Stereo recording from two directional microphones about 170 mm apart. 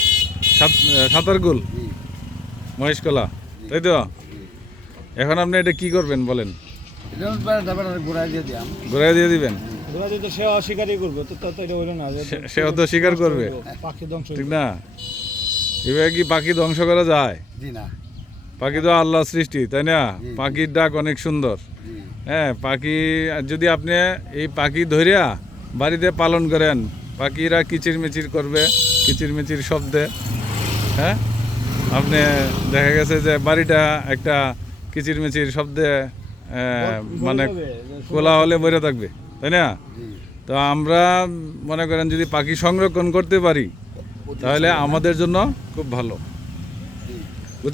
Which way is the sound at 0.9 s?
10° left (ahead or behind).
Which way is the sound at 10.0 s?
55° right (ahead or behind).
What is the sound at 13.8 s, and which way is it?
Speech, 55° right (ahead or behind).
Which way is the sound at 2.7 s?
5° left (ahead or behind).